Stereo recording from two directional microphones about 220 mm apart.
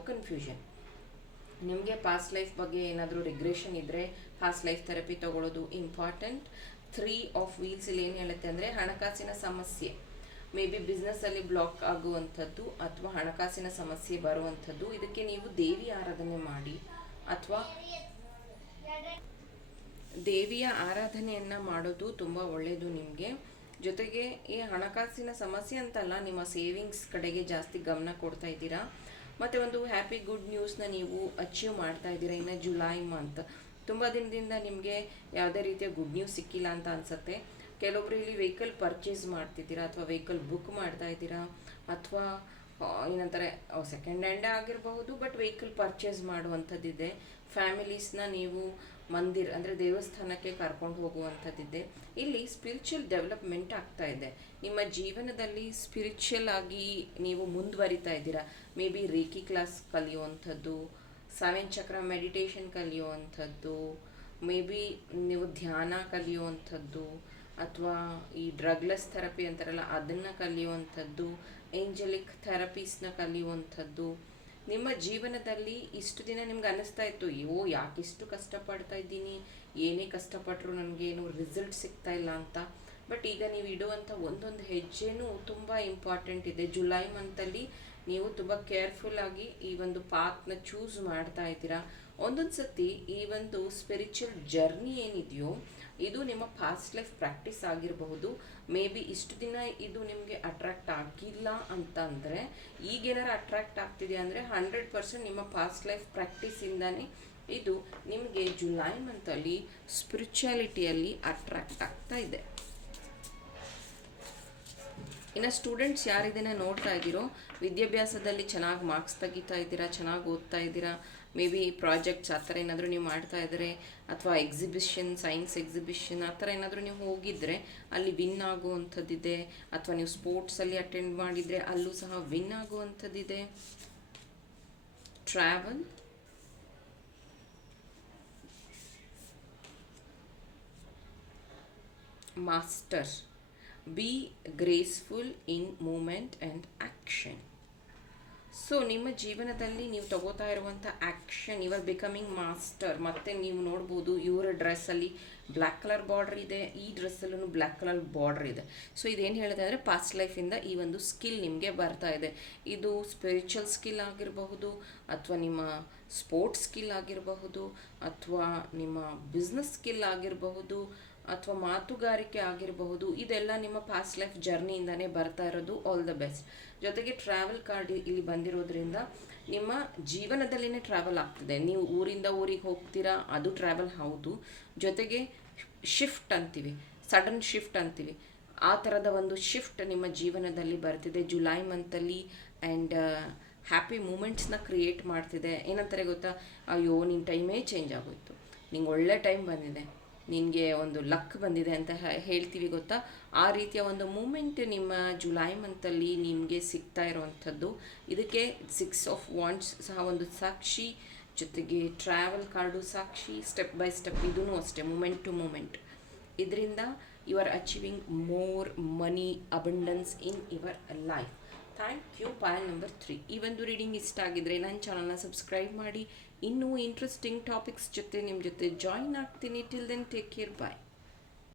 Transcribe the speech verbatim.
Confusion. ನಿಮಗೆ past life ಬಗ್ಗೆ ಏನಾದರೂ ರಿಗ್ರೆಷನ್ ಇದ್ದರೆ ಪಾಸ್ಟ್ ಲೈಫ್ ಥೆರಪಿ ತೊಗೊಳ್ಳೋದು ಇಂಪಾರ್ಟೆಂಟ್. ತ್ರೀ ಆಫ್ ವೀಲ್ಸ್ ಇಲ್ಲಿ ಏನು ಹೇಳುತ್ತೆ ಅಂದರೆ ಹಣಕಾಸಿನ ಸಮಸ್ಯೆ, ಮೇ ಬಿ ಬಿಸ್ನೆಸ್ಸಲ್ಲಿ ಬ್ಲಾಕ್ ಆಗುವಂಥದ್ದು ಅಥವಾ ಹಣಕಾಸಿನ ಸಮಸ್ಯೆ ಬರುವಂಥದ್ದು. ಇದಕ್ಕೆ ನೀವು ದೇವಿ ಆರಾಧನೆ ಮಾಡಿ ಅಥವಾ ದೇವಿಯ ಆರಾಧನೆಯನ್ನು ಮಾಡೋದು ತುಂಬ ಒಳ್ಳೆಯದು ನಿಮಗೆ. ಜೊತೆಗೆ ಈ ಹಣಕಾಸಿನ ಸಮಸ್ಯೆ ಅಂತಲ್ಲ, ನಿಮ್ಮ ಸೇವಿಂಗ್ಸ್ ಕಡೆಗೆ ಜಾಸ್ತಿ ಗಮನ ಕೊಡ್ತಾ ಇದ್ದೀರಾ ಮತ್ತು ಒಂದು ಹ್ಯಾಪಿ ಗುಡ್ ನ್ಯೂಸ್ನ ನೀವು ಅಚೀವ್ ಮಾಡ್ತಾ ಇದ್ದೀರಾ. ಇನ್ನು ಜುಲೈ ಮಂತ್ ತುಂಬ ದಿನದಿಂದ ನಿಮಗೆ ಯಾವುದೇ ರೀತಿಯ ಗುಡ್ ನ್ಯೂಸ್ ಸಿಕ್ಕಿಲ್ಲ ಅಂತ ಅನಿಸುತ್ತೆ. ಕೆಲವೊಬ್ರು ಇಲ್ಲಿ ವೆಹಿಕಲ್ ಪರ್ಚೇಸ್ ಮಾಡ್ತಿದ್ದೀರಾ ಅಥವಾ ವೆಹಿಕಲ್ ಬುಕ್ ಮಾಡ್ತಾ ಇದ್ದೀರಾ ಅಥವಾ ಏನಂತಾರೆ ಸೆಕೆಂಡ್ ಹ್ಯಾಂಡೇ ಆಗಿರಬಹುದು, ಬಟ್ ವೆಹಿಕಲ್ ಪರ್ಚೇಸ್ ಮಾಡುವಂಥದ್ದಿದೆ. ಫ್ಯಾಮಿಲೀಸ್ನ ನೀವು ಮಂದಿರ ಅಂದರೆ ದೇವಸ್ಥಾನಕ್ಕೆ ಕರ್ಕೊಂಡು ಹೋಗುವಂಥದ್ದಿದೆ. ಇಲ್ಲಿ ಸ್ಪಿರಿಚುವಲ್ ಡೆವಲಪ್ಮೆಂಟ್ ಆಗ್ತಾ ಇದೆ. ನಿಮ್ಮ ಜೀವನದಲ್ಲಿ ಸ್ಪಿರಿಚುವಲ್ ಆಗಿ ನೀವು ಮುಂದುವರಿತಾ ಇದ್ದೀರಾ. May be reiki class ಕಲಿಯುವಂಥದ್ದು, seven ಚಕ್ರ ಮೆಡಿಟೇಷನ್ ಕಲಿಯುವಂಥದ್ದು, ಮೇ ಬಿ ನೀವು ಧ್ಯಾನ ಕಲಿಯುವಂಥದ್ದು ಅಥವಾ ಈ ಡ್ರಗ್ಲೆಸ್ ಥೆರಪಿ ಅಂತಾರಲ್ಲ ಅದನ್ನು ಕಲಿಯುವಂಥದ್ದು, ಏಂಜಲಿಕ್ ಥೆರಪೀಸ್ನ ಕಲಿಯುವಂಥದ್ದು. ನಿಮ್ಮ ಜೀವನದಲ್ಲಿ ಇಷ್ಟು ದಿನ ನಿಮ್ಗೆ ಅನ್ನಿಸ್ತಾ ಇತ್ತು, ಅಯ್ಯೋ ಯಾಕಿಷ್ಟು ಕಷ್ಟಪಡ್ತಾ ಇದ್ದೀನಿ, ಏನೇ ಕಷ್ಟಪಟ್ಟರು ನನಗೇನು ರಿಸಲ್ಟ್ ಸಿಗ್ತಾ ಇಲ್ಲ ಅಂತ. ಬಟ್ ಈಗ ನೀವು ಇಡುವಂಥ ಒಂದೊಂದು ಹೆಜ್ಜೆನೂ ತುಂಬ ಇಂಪಾರ್ಟೆಂಟ್ ಇದೆ. ಜುಲೈ ಮಂತಲ್ಲಿ ನೀವು ತುಂಬ ಕೇರ್ಫುಲ್ಲಾಗಿ ಈ ಒಂದು ಪಾತ್ನ ಚೂಸ್ ಮಾಡ್ತಾ ಇದ್ದೀರಾ. ಒಂದೊಂದು ಸತಿ ಈ ಒಂದು ಸ್ಪಿರಿಚುವಲ್ ಜರ್ನಿ ಏನಿದೆಯೋ ಇದು ನಿಮ್ಮ ಪಾಸ್ಟ್ ಲೈಫ್ ಪ್ರಾಕ್ಟೀಸ್ ಆಗಿರಬಹುದು. ಮೇ ಬಿ ಇಷ್ಟು ದಿನ ಇದು ನಿಮಗೆ ಅಟ್ರಾಕ್ಟ್ ಆಗಿಲ್ಲ ಅಂತ ಅಂದರೆ ಈಗೇನಾರು ಅಟ್ರಾಕ್ಟ್ ಆಗ್ತಿದೆ ಅಂದರೆ ಹಂಡ್ರೆಡ್ ಪರ್ಸೆಂಟ್ ನಿಮ್ಮ ಪಾಸ್ಟ್ ಲೈಫ್ ಪ್ರಾಕ್ಟೀಸಿಂದನೇ ಇದು ನಿಮಗೆ ಜುಲೈ ಮಂತಲ್ಲಿ ಸ್ಪಿರಿಚುಯಾಲಿಟಿಯಲ್ಲಿ ಅಟ್ರಾಕ್ಟ್ ಆಗ್ತಾ ಇದೆ. ಇನ್ನು ಸ್ಟೂಡೆಂಟ್ಸ್ ಯಾರಿದನ್ನು ನೋಡ್ತಾ ಇದ್ದೀರೋ ವಿದ್ಯಾಭ್ಯಾಸದಲ್ಲಿ ಚೆನ್ನಾಗಿ ಮಾರ್ಕ್ಸ್ ತೆಗಿತಾ ಇದ್ದೀರಾ, ಚೆನ್ನಾಗಿ ಓದ್ತಾ ಇದ್ದೀರಾ, ಮೇ ಬಿ ಪ್ರಾಜೆಕ್ಟ್ಸ್ ಆ ಥರ ಏನಾದರೂ ನೀವು ಮಾಡ್ತಾ ಇದ್ದರೆ ಅಥವಾ ಎಕ್ಸಿಬಿಷನ್, ಸೈನ್ಸ್ ಎಕ್ಸಿಬಿಷನ್ ಆ ಥರ ಏನಾದರೂ ನೀವು ಹೋಗಿದ್ದರೆ ಅಲ್ಲಿ ವಿನ್ ಆಗುವಂಥದ್ದಿದೆ. ಅಥವಾ ನೀವು ಸ್ಪೋರ್ಟ್ಸಲ್ಲಿ ಅಟೆಂಡ್ ಮಾಡಿದರೆ ಅಲ್ಲೂ ಸಹ win ಆಗುವಂಥದ್ದಿದೆ. Travel, master, B graceful in moment and action. So ನಿಮ್ಮ ಜೀವನದಲ್ಲಿ ನೀವು ತಗೋತಾ ಇರುವಂಥ action, you are becoming master. ಮತ್ತು ನೀವು ನೋಡ್ಬೋದು ಇವರ ಡ್ರೆಸ್ಸಲ್ಲಿ ಬ್ಲ್ಯಾಕ್ ಕಲರ್ ಬಾರ್ಡರ್ ಇದೆ, ಈ ಡ್ರೆಸ್ಸಲ್ಲೂ ಬ್ಲ್ಯಾಕ್ ಕಲರ್ ಬಾರ್ಡರ್ ಇದೆ. ಸೊ ಇದೇನು ಹೇಳಿದೆ ಅಂದರೆ ಪಾಸ್ಟ್ ಲೈಫಿಂದ ಈ ಒಂದು ಸ್ಕಿಲ್ ನಿಮಗೆ ಬರ್ತಾ ಇದೆ. ಇದು ಸ್ಪಿರಿಚುವಲ್ ಸ್ಕಿಲ್ ಆಗಿರಬಹುದು ಅಥವಾ ನಿಮ್ಮ ಸ್ಪೋರ್ಟ್ಸ್ ಸ್ಕಿಲ್ ಆಗಿರಬಹುದು ಅಥವಾ ನಿಮ್ಮ ಬಿಸ್ನೆಸ್ ಸ್ಕಿಲ್ ಆಗಿರಬಹುದು ಅಥವಾ ಮಾತುಗಾರಿಕೆ ಆಗಿರಬಹುದು. ಇದೆಲ್ಲ ನಿಮ್ಮ ಪಾಸ್ಟ್ ಲೈಫ್ ಜರ್ನಿಯಿಂದನೇ ಬರ್ತಾ ಇರೋದು. All the best. ಜೊತೆಗೆ ಟ್ರಾವೆಲ್ ಕಾರ್ಡ್ ಇಲ್ಲಿ ಬಂದಿರೋದ್ರಿಂದ ನಿಮ್ಮ ಜೀವನದಲ್ಲಿನೇ ಟ್ರಾವೆಲ್ ಆಗ್ತಿದೆ. ನೀವು ಊರಿಂದ ಊರಿಗೆ ಹೋಗ್ತೀರಾ, ಅದು ಟ್ರಾವೆಲ್ ಹೌದು. ಜೊತೆಗೆ ಶಿಫ್ಟ್ ಅಂತೀವಿ, ಸಡನ್ ಶಿಫ್ಟ್ ಅಂತೀವಿ, ಆ ಥರದ ಒಂದು ಶಿಫ್ಟ್ ನಿಮ್ಮ ಜೀವನದಲ್ಲಿ ಬರ್ತಿದೆ ಜುಲೈ ಮಂತಲ್ಲಿ. ಆ್ಯಂಡ್ ಹ್ಯಾಪಿ ಮೂಮೆಂಟ್ಸ್ನ ಕ್ರಿಯೇಟ್ ಮಾಡ್ತಿದೆ. ಏನಂತಾರೆ ಗೊತ್ತಾ, ಅಯ್ಯೋ ನಿನ್ನ ಟೈಮೇ ಚೇಂಜ್ ಆಗೋಯ್ತು, ನಿಂಗೆ ಒಳ್ಳೆ ಟೈಮ್ ಬಂದಿದೆ, ನಿನಗೆ ಒಂದು ಲಕ್ ಬಂದಿದೆ ಅಂತ ಹೇಳ್ತೀವಿ ಗೊತ್ತಾ. ಆ ರೀತಿಯ ಒಂದು ಮೂಮೆಂಟ್ ನಿಮ್ಮ ಜುಲೈ ಮಂತಲ್ಲಿ ನಿಮಗೆ ಸಿಗ್ತಾ ಇರೋವಂಥದ್ದು. ಇದಕ್ಕೆ ಸಿಕ್ಸ್ ಆಫ್ ವಾಂಡ್ಸ್ ಸಹ ಒಂದು ಸಾಕ್ಷಿ, ಜೊತೆಗೆ travel card Sakshi. Step by step ಇದೂ ಅಷ್ಟೇ, ಮೂಮೆಂಟ್ ಟು ಮೂಮೆಂಟ್. ಇದರಿಂದ you are achieving more money abundance in your life. Thank you. Pile number three. ಈ ಒಂದು ರೀಡಿಂಗ್ ಇಷ್ಟ ಆಗಿದ್ರೆ ನನ್ನ ಚಾನಲ್ನ ಸಬ್ಸ್ಕ್ರೈಬ್ ಮಾಡಿ. ಇನ್ನೂ ಇಂಟ್ರೆಸ್ಟಿಂಗ್ ಟಾಪಿಕ್ಸ್ ಜೊತೆ ನಿಮ್ಮ ಜೊತೆ ಜಾಯಿನ್ ಆಗ್ತೀನಿ. ಟಿಲ್ ದೆನ್ ಟೇಕ್ ಕೇರ್, ಬಾಯ್.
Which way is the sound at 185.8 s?
50° left (ahead or behind).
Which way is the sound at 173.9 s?
50° left (ahead or behind).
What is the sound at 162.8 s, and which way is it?
A woman's voice, 50° left (ahead or behind).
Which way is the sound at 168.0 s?
50° left (ahead or behind).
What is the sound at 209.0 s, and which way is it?
A woman's voice, 50° left (ahead or behind).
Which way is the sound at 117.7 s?
45° left (ahead or behind).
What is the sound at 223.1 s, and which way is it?
A woman's voice, 45° left (ahead or behind).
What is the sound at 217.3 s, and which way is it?
A woman's voice, 50° left (ahead or behind).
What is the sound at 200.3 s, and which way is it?
A woman's voice, 50° left (ahead or behind).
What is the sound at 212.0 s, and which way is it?
A woman's voice, 55° left (ahead or behind).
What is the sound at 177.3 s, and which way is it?
Speech, 55° left (ahead or behind).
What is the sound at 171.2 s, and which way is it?
A woman's voice, 50° left (ahead or behind).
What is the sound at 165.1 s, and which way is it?
A woman's voice, 45° left (ahead or behind).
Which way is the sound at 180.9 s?
50° left (ahead or behind).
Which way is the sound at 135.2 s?
45° left (ahead or behind).